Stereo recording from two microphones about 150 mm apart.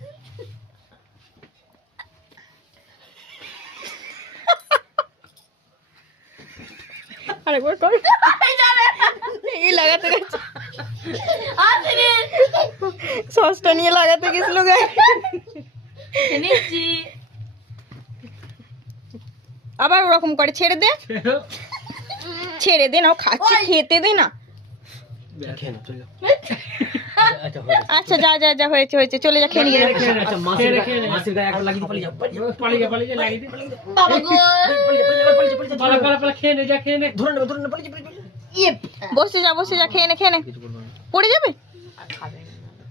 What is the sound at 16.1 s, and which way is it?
Speech, 35° right (ahead or behind).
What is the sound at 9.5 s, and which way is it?
Speech, 35° right (ahead or behind).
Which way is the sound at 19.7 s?
20° right (ahead or behind).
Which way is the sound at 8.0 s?
15° right (ahead or behind).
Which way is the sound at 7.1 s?
35° right (ahead or behind).